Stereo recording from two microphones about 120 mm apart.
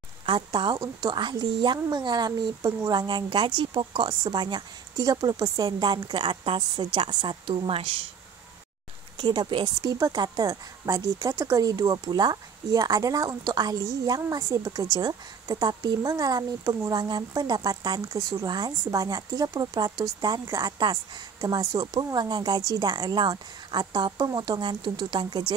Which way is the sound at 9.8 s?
30° right (ahead or behind).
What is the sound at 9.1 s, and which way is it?
Speech, 35° right (ahead or behind).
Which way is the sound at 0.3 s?
40° right (ahead or behind).